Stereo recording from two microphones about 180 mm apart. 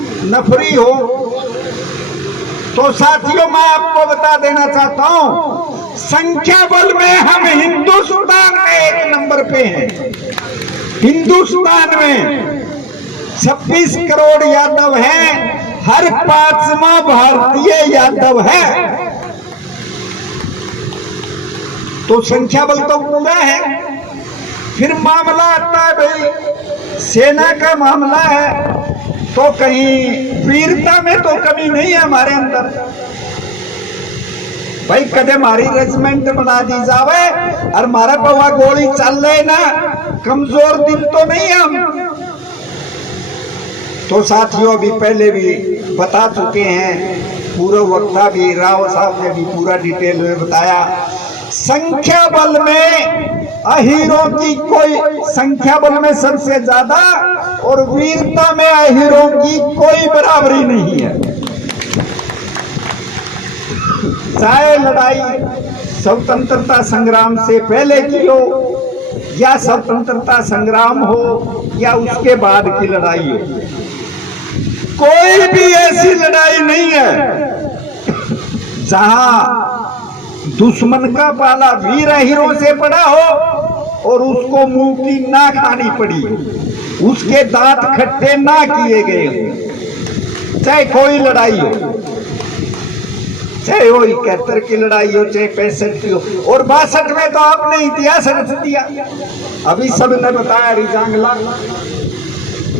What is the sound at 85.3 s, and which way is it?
A man's voice, 45° left (ahead or behind).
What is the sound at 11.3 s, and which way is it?
A man's voice, 45° left (ahead or behind).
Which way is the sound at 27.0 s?
65° left (ahead or behind).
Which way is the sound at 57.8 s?
50° left (ahead or behind).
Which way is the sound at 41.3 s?
55° left (ahead or behind).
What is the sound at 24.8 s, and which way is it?
A man's voice, 45° left (ahead or behind).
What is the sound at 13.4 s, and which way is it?
A man's voice, 40° left (ahead or behind).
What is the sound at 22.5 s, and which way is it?
A man's voice, 40° left (ahead or behind).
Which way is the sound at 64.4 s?
45° left (ahead or behind).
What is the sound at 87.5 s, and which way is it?
A man's voice, 50° left (ahead or behind).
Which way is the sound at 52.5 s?
40° left (ahead or behind).